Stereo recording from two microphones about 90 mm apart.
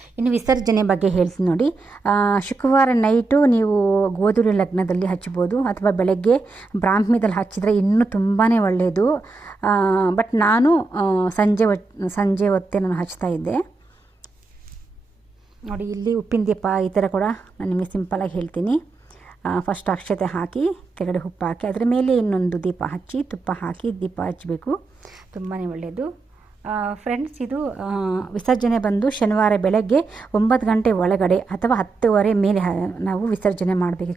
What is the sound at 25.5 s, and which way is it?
Speech, 15° right (ahead or behind).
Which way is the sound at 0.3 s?
40° right (ahead or behind).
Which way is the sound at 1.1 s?
Centre (ahead or behind).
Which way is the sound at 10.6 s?
45° left (ahead or behind).